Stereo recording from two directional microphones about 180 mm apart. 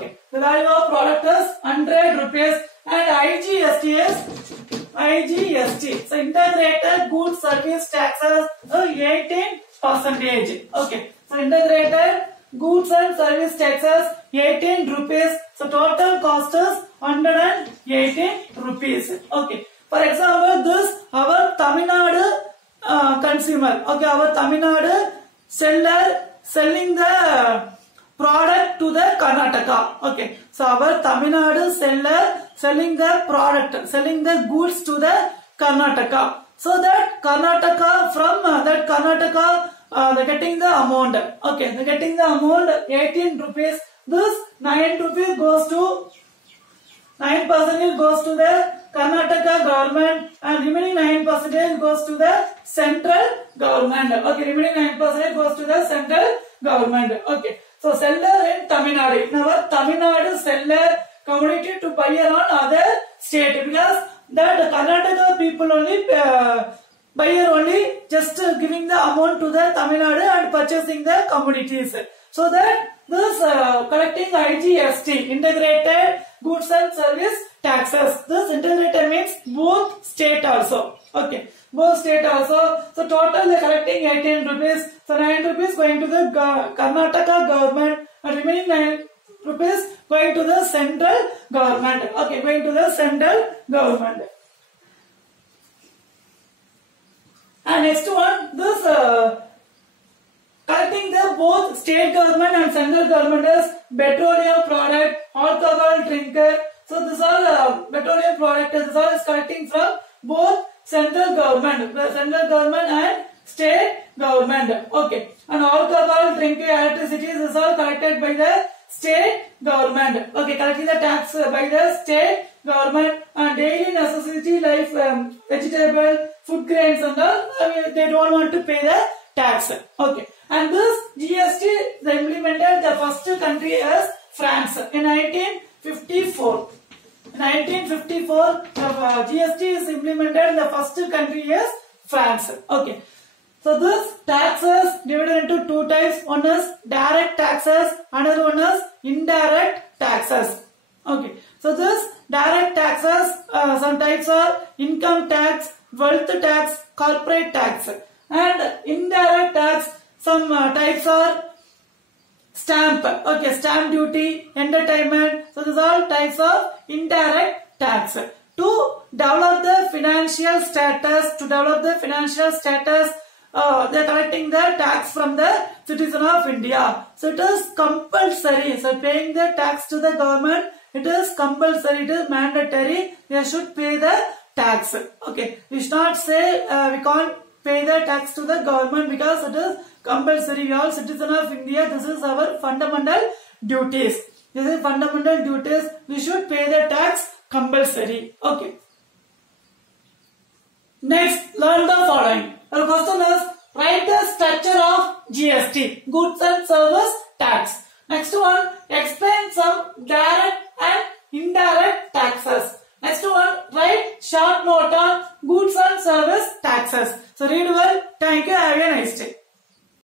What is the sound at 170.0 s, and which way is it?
Speech, 20° right (ahead or behind).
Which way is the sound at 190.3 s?
20° right (ahead or behind).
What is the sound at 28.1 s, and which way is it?
Speech, 20° right (ahead or behind).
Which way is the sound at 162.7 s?
20° right (ahead or behind).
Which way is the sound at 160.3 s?
25° right (ahead or behind).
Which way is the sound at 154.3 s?
25° right (ahead or behind).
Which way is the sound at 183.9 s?
20° right (ahead or behind).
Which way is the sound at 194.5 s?
20° right (ahead or behind).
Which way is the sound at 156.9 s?
25° right (ahead or behind).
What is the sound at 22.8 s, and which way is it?
Speech, 20° right (ahead or behind).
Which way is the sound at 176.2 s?
20° right (ahead or behind).